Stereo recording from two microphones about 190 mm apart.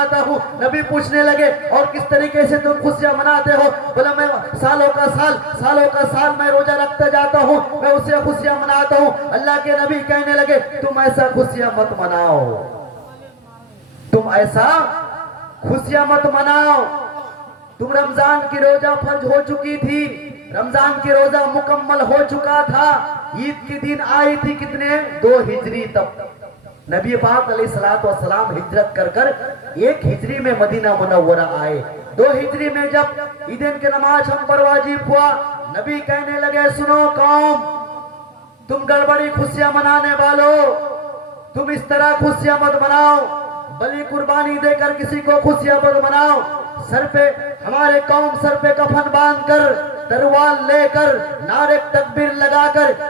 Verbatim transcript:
नबी पूछने लगे और किस तरीके से तुम खुशियां मनाते हो? बोला मैं सालों का साल सालों का साल मैं रोजा रखता जाता हूँ, मैं उससे खुशियां मनाता हूँ। अल्लाह के नबी कहने लगे तुम ऐसा खुशियां मत मनाओ, तुम ऐसा खुशियां मत मनाओ। तुम रमजान की रोजा फर्ज हो चुकी थी, रमजान की रोजा मुकम्मल हो चुका था, ईद की दिन आई थी कितने दो हिजरी तब नबी पाक अलैहिस्सलातु वस्सलाम हिजरत कर कर एक हिजरी में मदीना मुनव्वरा आए। दो हिजरी में जब ईद की नमाज हम पर वाजिब हुआ, नबी कहने लगे सुनो कौम, तुम गड़बड़ी खुशियां मनाने वालों, तुम इस तरह खुशियां मत मनाओ, बलि कुर्बानी देकर किसी को खुशियां मत मनाओ। सर पे हमारे कौम सर पे कफन बांध कर तलवार लेकर नारे तकबीर लगाकर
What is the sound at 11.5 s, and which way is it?
A man's voice, 45° right (ahead or behind).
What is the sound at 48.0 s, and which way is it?
Speech, 45° right (ahead or behind).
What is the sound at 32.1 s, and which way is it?
A man's voice, 45° right (ahead or behind).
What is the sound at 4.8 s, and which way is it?
A man's voice, 45° right (ahead or behind).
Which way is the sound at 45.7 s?
45° right (ahead or behind).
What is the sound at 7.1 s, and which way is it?
A man's voice, 45° right (ahead or behind).